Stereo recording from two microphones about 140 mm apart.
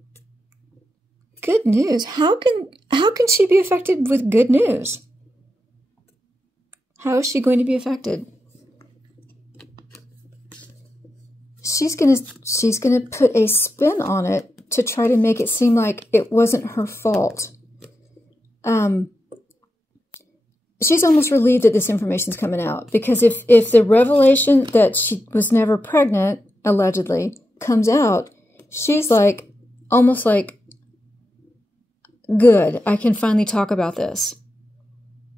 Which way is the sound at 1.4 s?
15° right (ahead or behind).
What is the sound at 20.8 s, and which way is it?
A woman's voice, 20° left (ahead or behind).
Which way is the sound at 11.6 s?
20° left (ahead or behind).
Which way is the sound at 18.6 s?
20° left (ahead or behind).